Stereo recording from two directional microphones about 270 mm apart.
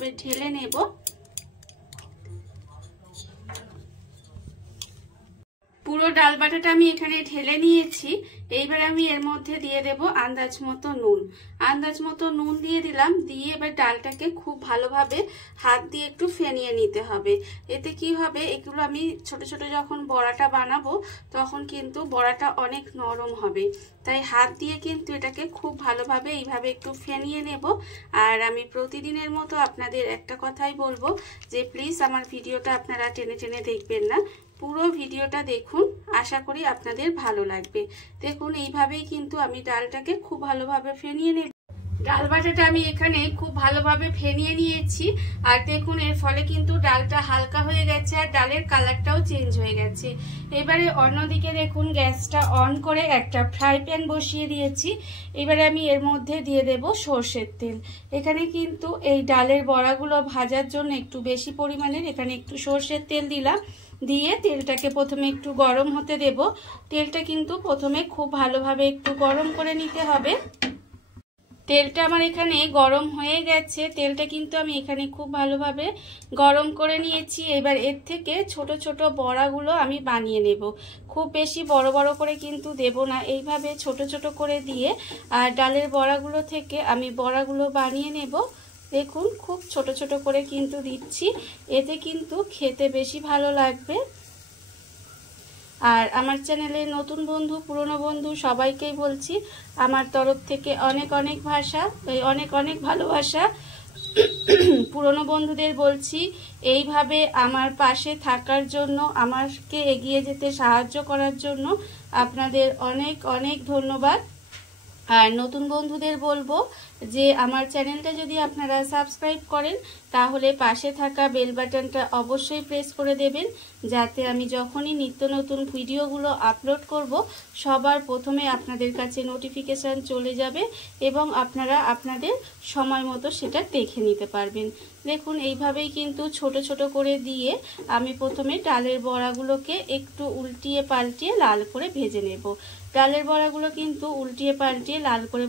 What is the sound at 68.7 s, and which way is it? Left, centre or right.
A woman's voice, centre.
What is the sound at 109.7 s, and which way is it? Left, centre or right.
A woman's voice, right.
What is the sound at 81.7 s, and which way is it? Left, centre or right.
A woman's voice, centre.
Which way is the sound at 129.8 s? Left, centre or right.
Centre.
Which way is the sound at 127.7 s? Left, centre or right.
Centre.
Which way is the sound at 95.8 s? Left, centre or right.
Centre.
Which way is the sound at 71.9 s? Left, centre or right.
Centre.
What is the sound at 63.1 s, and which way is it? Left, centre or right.
A woman's voice, centre.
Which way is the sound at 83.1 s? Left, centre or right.
Centre.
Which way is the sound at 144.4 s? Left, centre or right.
Centre.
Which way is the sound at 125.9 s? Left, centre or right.
Centre.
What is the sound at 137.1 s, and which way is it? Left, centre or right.
Speech, centre.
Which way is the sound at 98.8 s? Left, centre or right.
Right.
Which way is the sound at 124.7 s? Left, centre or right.
Centre.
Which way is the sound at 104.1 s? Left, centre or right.
Centre.